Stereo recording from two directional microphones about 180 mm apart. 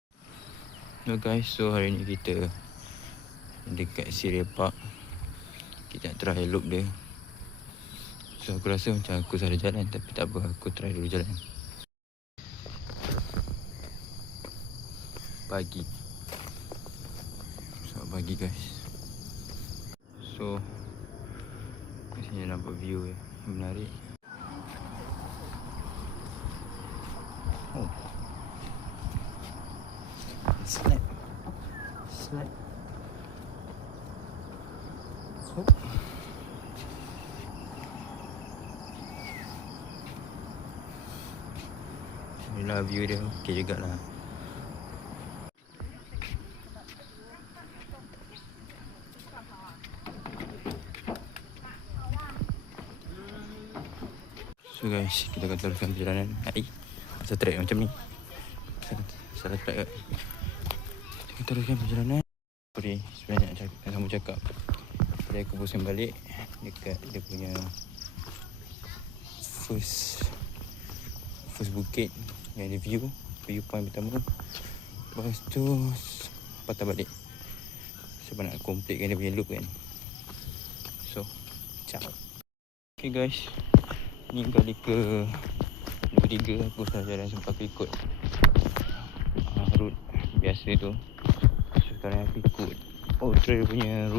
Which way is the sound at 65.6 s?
15° left (ahead or behind).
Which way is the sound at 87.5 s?
20° left (ahead or behind).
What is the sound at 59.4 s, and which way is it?
Speech, 15° left (ahead or behind).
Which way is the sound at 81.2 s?
15° left (ahead or behind).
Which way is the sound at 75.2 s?
15° left (ahead or behind).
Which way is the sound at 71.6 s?
15° left (ahead or behind).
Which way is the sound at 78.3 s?
20° left (ahead or behind).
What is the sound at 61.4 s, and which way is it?
Speech, 20° left (ahead or behind).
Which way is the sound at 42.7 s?
10° left (ahead or behind).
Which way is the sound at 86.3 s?
10° left (ahead or behind).